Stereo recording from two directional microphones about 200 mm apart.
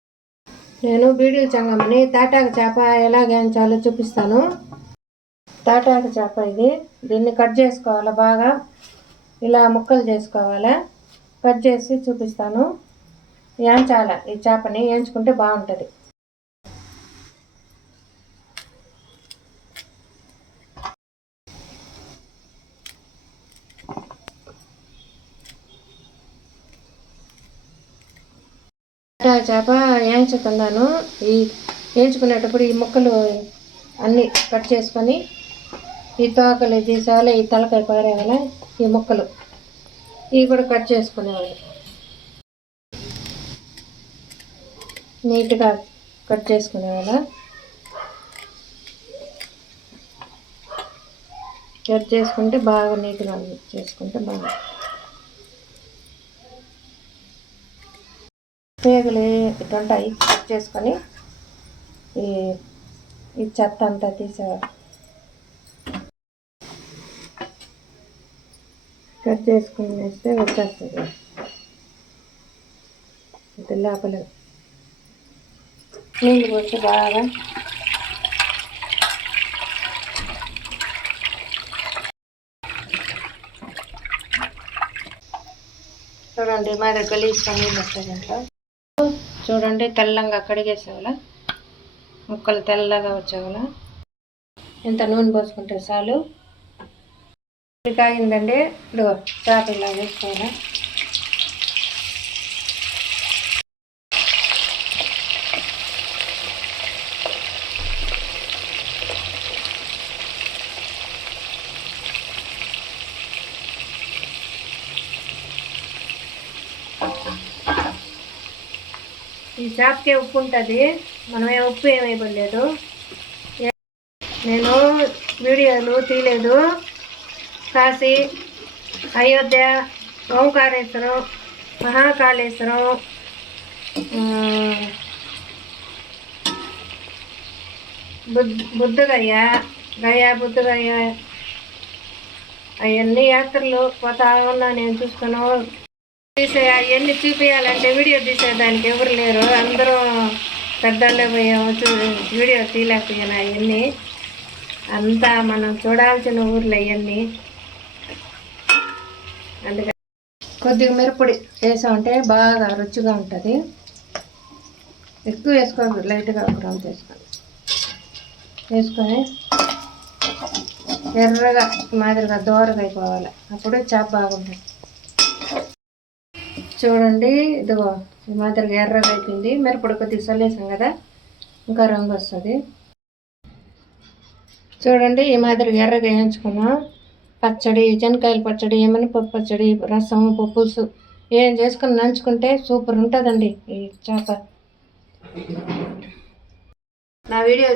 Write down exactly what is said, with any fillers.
నేను బీడీల చెంగమ్మని తాటాకు చేప ఎలా వేయించాలో చూపిస్తాను. తాటాకు చేప ఇది. దీన్ని కట్ చేసుకోవాలి, బాగా ఇలా ముక్కలు చేసుకోవాలి. కట్ చేసి చూపిస్తాను. వేయించాలి, ఈ చేపని వేయించుకుంటే బాగుంటుంది. చేప వేయించుతున్నాను. ఈ వేయించుకునేటప్పుడు ఈ ముక్కలు అన్నీ కట్ చేసుకొని ఈ తోకలు తీసేవాళ్ళ, ఈ తలకాయ పారేవాళ్ళ, ఈ ముక్కలు ఇవి కూడా కట్ చేసుకునేవాళ్ళు. నీట్గా కట్ చేసుకునేవాళ్ళ. కట్ చేసుకుంటే బాగా నీట్గా చేసుకుంటే బాగా. పేగులు ఇటుంటాయి, కట్ చేసుకొని ఈ ఈ చెత్త అంతా తీసేవాళ్ళు. కట్ చేసుకుని వేస్తే వచ్చేస్తుంది. ఇది లోపల నీళ్ళు పోసి బాగా చూడండి. మా దగ్గర గలీజ్గా నీళ్ళు వస్తాయి దాంట్లో. చూడండి, తెల్లంగా కడిగేసేవాళ్ళ, ముక్కలు తెల్లగా వచ్చేవాళ్ళ. ఇంత నూనె పోసుకుంటే చాలు. ఇది కాగిందండి. ఇదిగో చేప ఇలా వేసుకోవాలి. ఈ చేపకే ఉప్పు ఉంటుంది, మనమే ఉప్పు ఏమైపోలేదు. నేను వీడియోలు తీయలేదు. కాశీ, అయోధ్య, ఓంకారేశ్వరం, మహాకాళేశ్వరం, బుద్ధ బుద్ధగయ్య గయ బుద్ధగయ్య అవన్నీ యాత్రలు పోతా ఉన్నా. నేను చూసుకున్నాను. తీసే అవన్నీ చూపించాలంటే వీడియో తీసేదానికి ఎవరు లేరు. అందరూ పెద్దలే పోయాము, చూ వీడియో తీయలేకపోయాను. అవన్నీ అంతా మనం చూడాల్సిన ఊర్లు అవన్నీ. అందుకని కొద్దిగా మిరప్పొడి వేసామంటే బాగా రుచిగా ఉంటుంది. ఎక్కువ వేసుకోవాలి, లైట్గా ఒక రౌండ్ వేసుకోండి. వేసుకొని ఎర్రగా మాదిరిగా దూరగా అయిపోవాలి, అప్పుడు చేప బాగుంటుంది. చూడండి, ఇదిగో ఈ మాదిరిగా ఎర్రగా అయిపోయింది. మిరప్పొడి కొద్దిగా చల్లేసాం కదా, ఇంకా రంగు వస్తుంది. చూడండి, ఈ మాదిరిగా ఎర్రగా వేయించుకున్నాం. పచ్చడి, శనక్కాయల పచ్చడి, మినపప్పు పచ్చడి, రసం, పులుసు ఏం చేసుకుని నంచుకుంటే సూపర్ ఉంటుందండి ఈ చేప. నా వీడియో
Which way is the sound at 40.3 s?
20° right (ahead or behind).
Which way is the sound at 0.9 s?
35° left (ahead or behind).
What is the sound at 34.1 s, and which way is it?
Speech, 20° right (ahead or behind).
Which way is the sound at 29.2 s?
20° right (ahead or behind).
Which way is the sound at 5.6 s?
25° left (ahead or behind).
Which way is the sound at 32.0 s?
15° right (ahead or behind).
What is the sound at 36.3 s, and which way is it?
Speech, 25° right (ahead or behind).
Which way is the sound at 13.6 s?
35° left (ahead or behind).